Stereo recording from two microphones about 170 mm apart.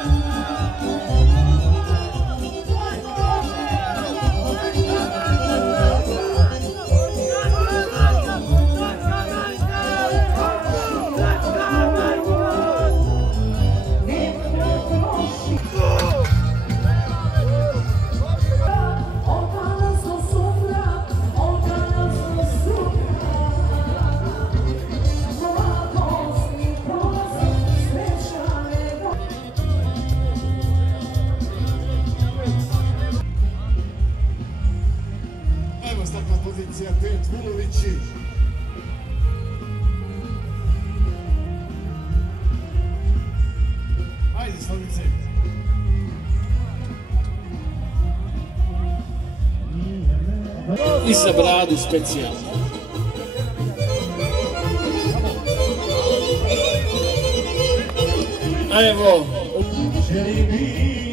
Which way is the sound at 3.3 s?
5° left (ahead or behind).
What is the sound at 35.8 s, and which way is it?
Music, 50° left (ahead or behind).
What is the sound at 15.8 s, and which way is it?
Music, 15° left (ahead or behind).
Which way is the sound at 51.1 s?
50° left (ahead or behind).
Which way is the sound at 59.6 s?
55° left (ahead or behind).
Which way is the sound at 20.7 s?
25° left (ahead or behind).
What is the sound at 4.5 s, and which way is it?
Music, 55° left (ahead or behind).